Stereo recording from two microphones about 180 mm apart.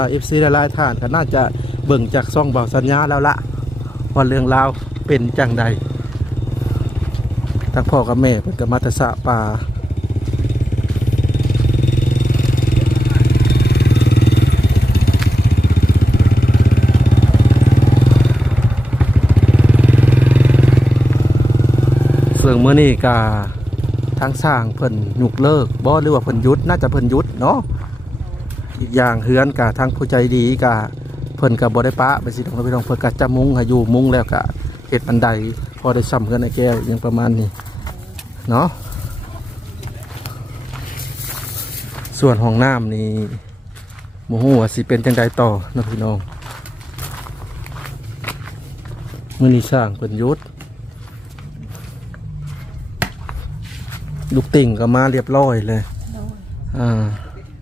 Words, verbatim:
เอฟซีหลายๆท่านก็น่าจะเบิ่งจากซ่องเบาสัญญาแล้วละว่าเรื่องราวเป็นจังใดทั้งพ่อกับแม่เป็นกับมาตสะป่าซึ่งเมื่อนี้กาทางสร้างเพิ่นยุกเลิกบ่หรือว่าเพิ่นยุดน่าจะเพิ่นยุดเนาะอีกอย่างเฮือนกาทางผู้ใจดีกาเพิ่นกับบ่ได้ปะไปสิของพี่น้องเพิ่นกะจะมุงให้อยู่มุงแล้วกะเฮ็ดบันไดพอได้ซ้ำกันไอ้แก้วอย่างประมาณนี้เนาะส่วนห้องน้ำนี่โมโหว่าสิเป็นจังใดต่อนะพี่น้องมื้อนี้สร้างเพิ่นยุดลูกติ่งก็มาเรียบร้อยเลยอ่า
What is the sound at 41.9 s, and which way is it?
Speech, 10° left (ahead or behind).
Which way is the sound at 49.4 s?
30° left (ahead or behind).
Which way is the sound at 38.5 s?
20° left (ahead or behind).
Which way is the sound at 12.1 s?
45° left (ahead or behind).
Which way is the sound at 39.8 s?
35° left (ahead or behind).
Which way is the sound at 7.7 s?
20° left (ahead or behind).